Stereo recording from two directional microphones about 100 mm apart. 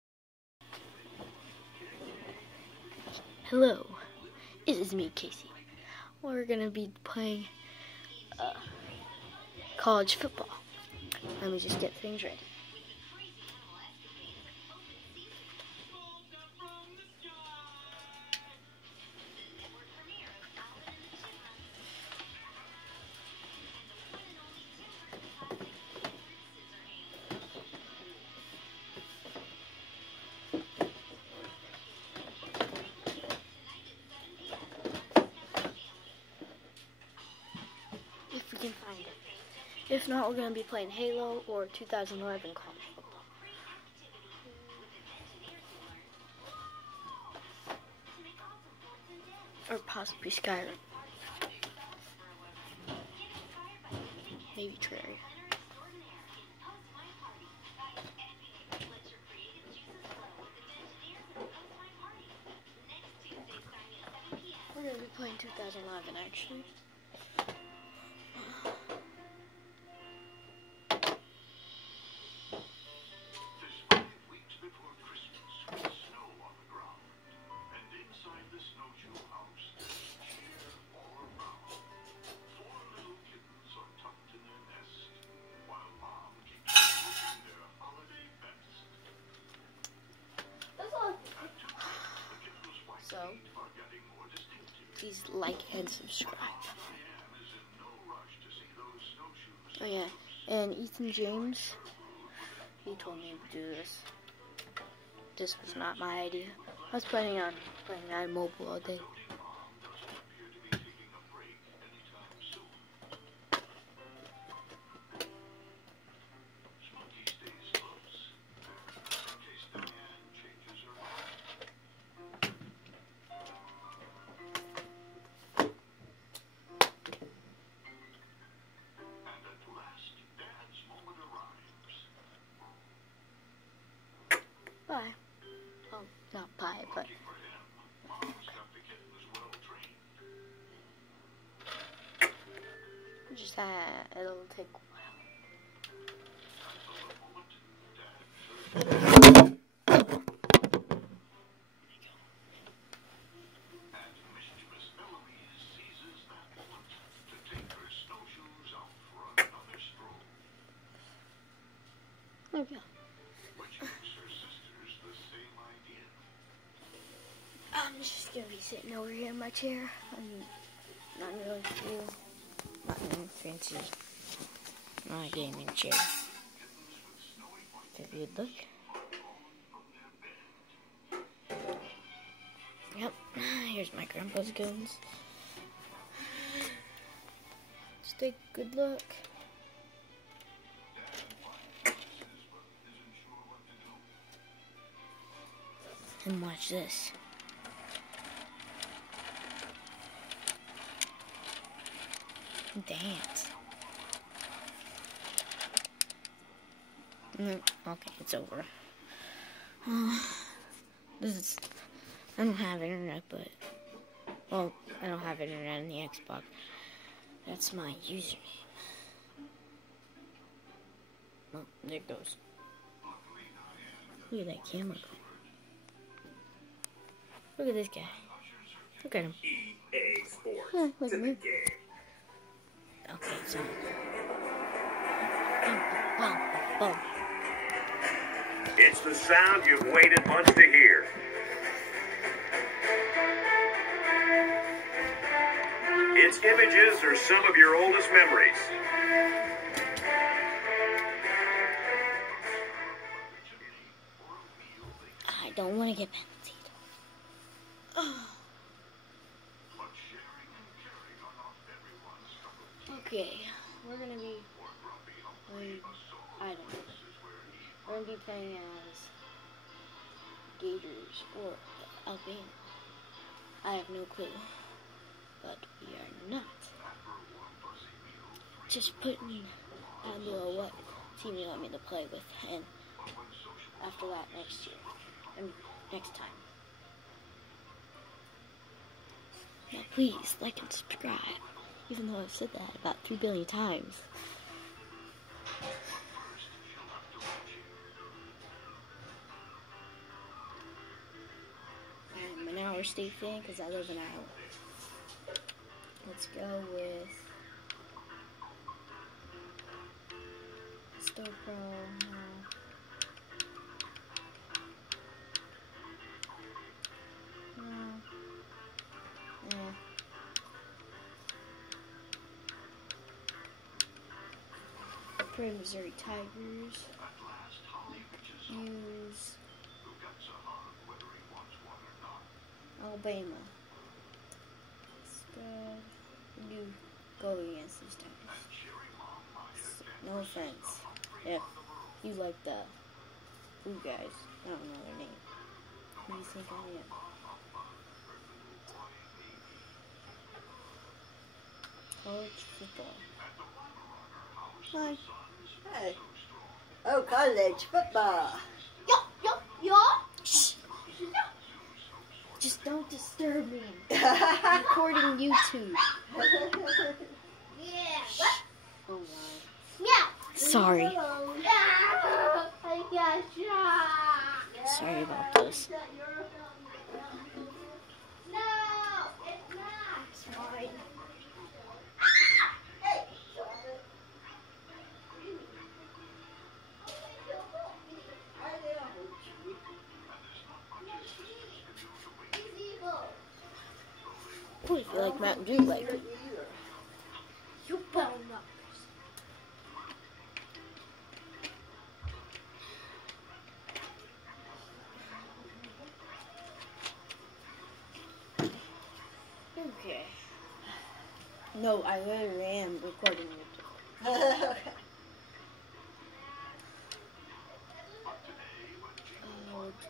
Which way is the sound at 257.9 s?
70° left (ahead or behind).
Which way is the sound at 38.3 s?
35° left (ahead or behind).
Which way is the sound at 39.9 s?
20° left (ahead or behind).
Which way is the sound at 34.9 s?
25° left (ahead or behind).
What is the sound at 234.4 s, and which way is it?
Television, 55° left (ahead or behind).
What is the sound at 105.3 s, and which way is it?
Speech, 45° left (ahead or behind).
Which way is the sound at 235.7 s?
Centre (ahead or behind).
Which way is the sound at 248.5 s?
20° right (ahead or behind).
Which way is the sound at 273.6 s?
70° left (ahead or behind).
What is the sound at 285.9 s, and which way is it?
Speech, 90° left.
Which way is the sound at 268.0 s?
90° left.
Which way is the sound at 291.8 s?
55° left (ahead or behind).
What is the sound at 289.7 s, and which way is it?
Speech, 80° left.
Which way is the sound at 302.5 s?
90° left.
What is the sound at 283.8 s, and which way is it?
Speech, 55° left (ahead or behind).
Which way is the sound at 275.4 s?
90° left.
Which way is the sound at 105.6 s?
25° left (ahead or behind).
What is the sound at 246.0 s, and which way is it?
Speech, 15° right (ahead or behind).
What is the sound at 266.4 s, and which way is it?
Speech, 90° left.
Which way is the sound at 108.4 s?
40° left (ahead or behind).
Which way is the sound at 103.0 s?
20° left (ahead or behind).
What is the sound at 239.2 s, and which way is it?
Speech, 5° left (ahead or behind).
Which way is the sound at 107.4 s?
5° left (ahead or behind).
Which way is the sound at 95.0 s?
45° left (ahead or behind).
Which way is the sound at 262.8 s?
90° left.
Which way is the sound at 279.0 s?
90° left.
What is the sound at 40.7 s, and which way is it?
Speech, centre (ahead or behind).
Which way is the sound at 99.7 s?
50° left (ahead or behind).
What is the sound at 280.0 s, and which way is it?
Fowl, 70° left (ahead or behind).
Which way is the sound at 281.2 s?
60° left (ahead or behind).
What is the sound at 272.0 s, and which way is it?
Speech, 90° left.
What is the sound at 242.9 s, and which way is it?
Music, 20° left (ahead or behind).